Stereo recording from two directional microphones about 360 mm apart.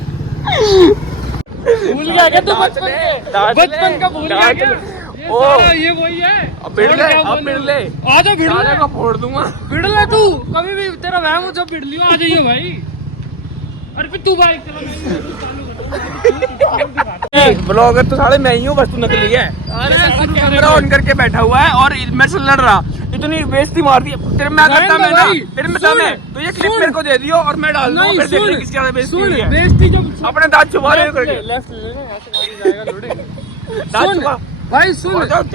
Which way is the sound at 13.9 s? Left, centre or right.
Left.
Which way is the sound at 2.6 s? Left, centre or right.
Centre.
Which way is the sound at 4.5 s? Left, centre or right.
Left.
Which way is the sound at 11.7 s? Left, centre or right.
Left.